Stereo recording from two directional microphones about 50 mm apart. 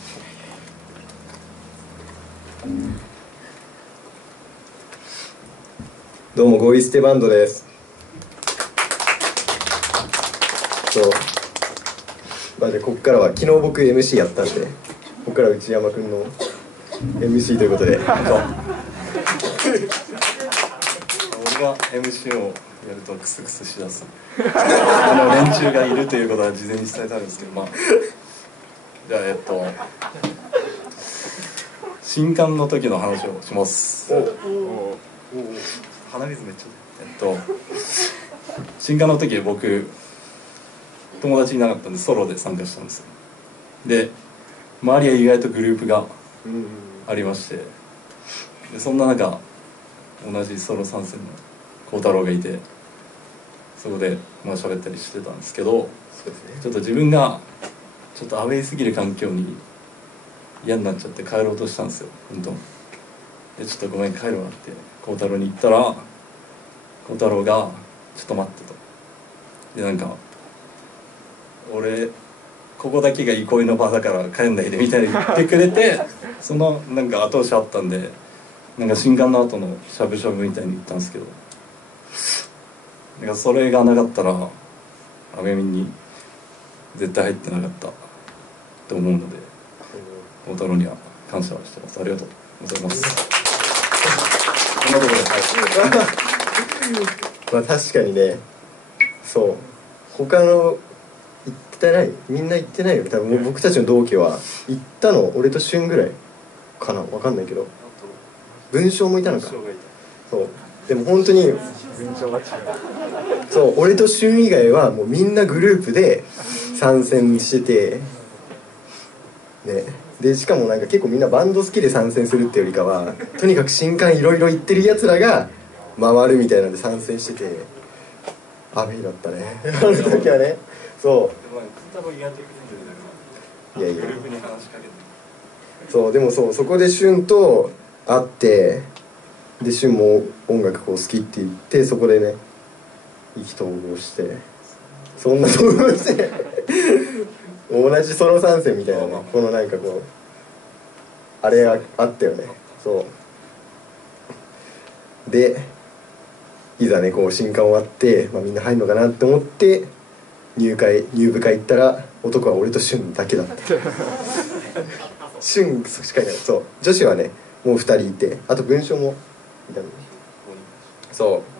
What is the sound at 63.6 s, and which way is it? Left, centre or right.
Speech, left.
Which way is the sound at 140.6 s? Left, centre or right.
Left.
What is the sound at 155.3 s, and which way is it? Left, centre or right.
Speech, left.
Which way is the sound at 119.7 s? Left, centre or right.
Left.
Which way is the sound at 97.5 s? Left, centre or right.
Left.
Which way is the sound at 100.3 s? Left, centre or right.
Left.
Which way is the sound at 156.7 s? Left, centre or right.
Left.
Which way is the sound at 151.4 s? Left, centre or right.
Left.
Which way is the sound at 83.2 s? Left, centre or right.
Left.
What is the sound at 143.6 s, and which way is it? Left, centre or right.
Speech, left.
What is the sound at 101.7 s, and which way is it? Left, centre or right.
Speech, left.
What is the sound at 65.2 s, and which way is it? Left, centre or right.
A man's voice, left.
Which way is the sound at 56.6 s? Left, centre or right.
Left.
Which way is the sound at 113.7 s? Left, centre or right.
Left.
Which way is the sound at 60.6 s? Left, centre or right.
Left.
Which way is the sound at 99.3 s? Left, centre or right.
Centre.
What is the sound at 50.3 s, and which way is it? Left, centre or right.
Speech, left.